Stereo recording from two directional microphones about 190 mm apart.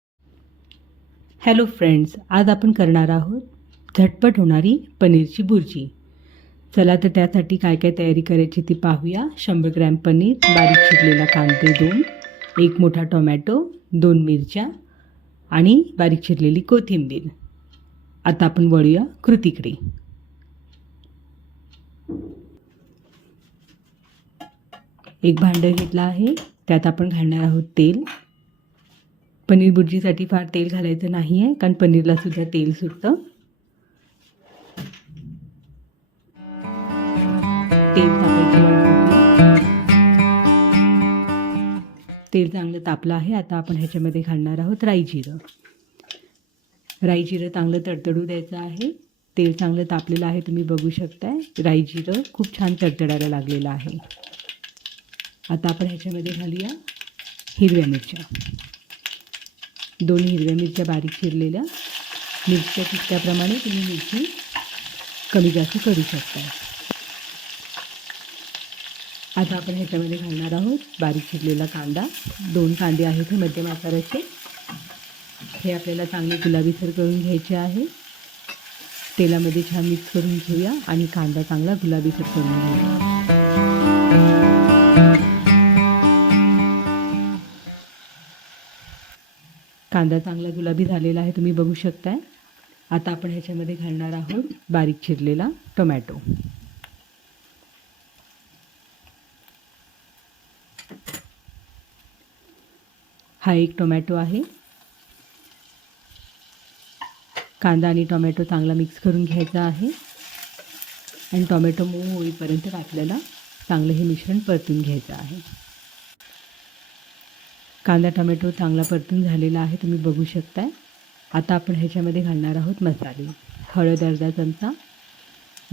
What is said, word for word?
Hello friends, आज आपण करणार आहोत झटपट होणारी पनीरची भुर्जी। चला तर त्यासाठी काय काय तयारी करायची ती पाहूया। शंभर ग्रॅम पनीर, बारीक चिरलेला कांदे दोन, एक मोठा टोमॅटो, दोन मिरच्या आणि बारीक चिरलेली कोथिंबीर। आता आपण वळूया कृतीकडे। एक भांडं घेतलं आहे, त्यात आपण घालणार आहोत तेल। पनीर भुर्जीसाठी फार तेल घालायचं नाही आहे, कारण पनीरला सुद्धा तेल सुटतं। तेल तापायला तेल चांगलं तापलं आहे। आता आपण ह्याच्यामध्ये घालणार आहोत राई जिरं। राई जिरं चांगलं तडतडू द्यायचं आहे। तेल चांगलं तापलेलं आहे, तुम्ही बघू शकताय। राई जिरं खूप छान तडतडायला लागलेलं आहे। आता आपण ह्याच्यामध्ये घालूया हिरव्या मिरच्या। दोन हिरव्या मिरच्या बारीक चिरलेल्या। मिरच्या तिखट्याप्रमाणे तुम्ही मिरची कमी जास्त करू शकता। आता आपण ह्याच्यामध्ये घालणार आहोत बारीक चिरलेला कांदा। दोन कांदे आहेत हे मध्यम आकाराचे। हे आपल्याला चांगले गुलाबीसर करून घ्यायचे आहे। तेलामध्ये छान मिक्स करून घेऊया आणि कांदा चांगला गुलाबीसर करून घेऊया। कांदा चांगला गुलाबी झालेला आहे, तुम्ही बघू शकताय। आता आपण ह्याच्यामध्ये घालणार आहोत बारीक चिरलेला टोमॅटो। हा एक टोमॅटो आहे। कांदा आणि टोमॅटो चांगला मिक्स करून घ्यायचा आहे आणि टोमॅटो मऊ होईपर्यंत आपल्याला चांगलं हे मिश्रण परतून घ्यायचं आहे। कांदा टोमॅटो चांगला परतून झालेला आहे, तुम्ही बघू शकताय। आता आपण ह्याच्यामध्ये घालणार आहोत मसाले। हळद अर्धा चमचा,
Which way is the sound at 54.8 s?
Centre (ahead or behind).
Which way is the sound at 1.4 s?
45° right (ahead or behind).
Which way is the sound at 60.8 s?
45° right (ahead or behind).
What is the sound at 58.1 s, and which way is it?
Speech, 45° right (ahead or behind).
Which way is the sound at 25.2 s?
40° right (ahead or behind).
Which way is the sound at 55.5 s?
40° right (ahead or behind).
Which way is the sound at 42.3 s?
45° right (ahead or behind).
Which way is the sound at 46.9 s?
40° right (ahead or behind).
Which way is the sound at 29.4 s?
40° right (ahead or behind).